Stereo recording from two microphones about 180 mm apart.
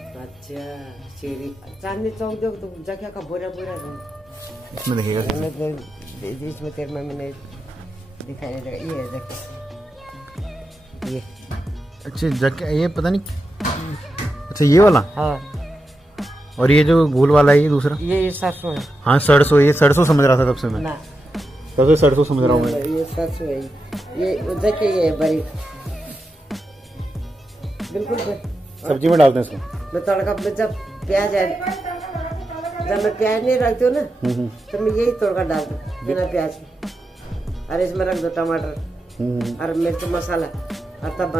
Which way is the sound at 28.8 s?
Centre (ahead or behind).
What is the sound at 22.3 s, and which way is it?
Speech, centre (ahead or behind).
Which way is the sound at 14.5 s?
20° left (ahead or behind).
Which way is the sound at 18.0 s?
10° right (ahead or behind).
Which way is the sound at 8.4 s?
Centre (ahead or behind).